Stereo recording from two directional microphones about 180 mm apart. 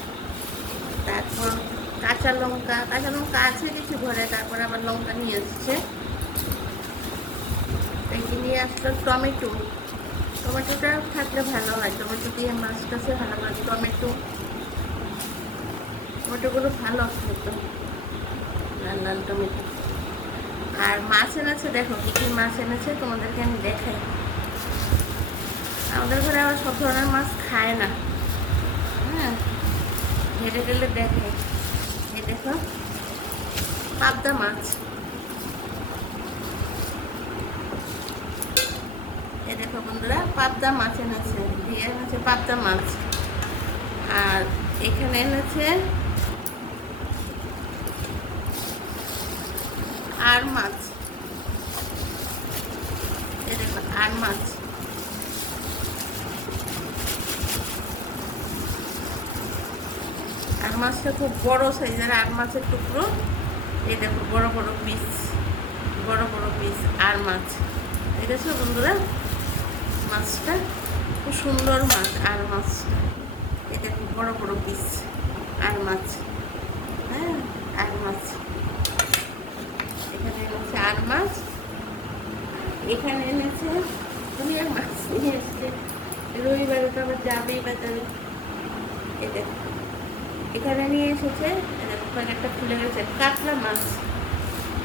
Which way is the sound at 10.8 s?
15° right (ahead or behind).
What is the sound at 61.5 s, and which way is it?
A woman's voice, 15° right (ahead or behind).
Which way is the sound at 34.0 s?
15° right (ahead or behind).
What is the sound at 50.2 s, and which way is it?
A woman's voice, 15° right (ahead or behind).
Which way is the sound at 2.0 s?
15° right (ahead or behind).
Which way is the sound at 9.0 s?
15° right (ahead or behind).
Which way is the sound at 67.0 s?
15° right (ahead or behind).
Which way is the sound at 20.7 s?
15° right (ahead or behind).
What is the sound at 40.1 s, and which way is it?
A woman's voice, 15° right (ahead or behind).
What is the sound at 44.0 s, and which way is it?
A woman's voice, 15° right (ahead or behind).